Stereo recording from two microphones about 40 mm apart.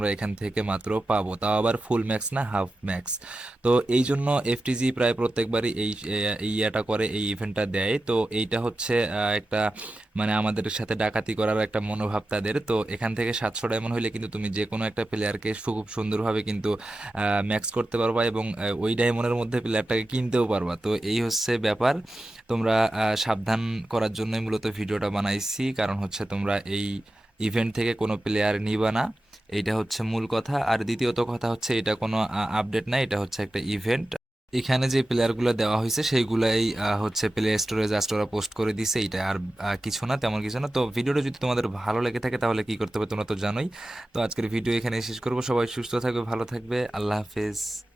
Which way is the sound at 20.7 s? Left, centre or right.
Centre.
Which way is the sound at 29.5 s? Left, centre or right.
Centre.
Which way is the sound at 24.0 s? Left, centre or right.
Centre.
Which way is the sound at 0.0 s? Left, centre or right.
Right.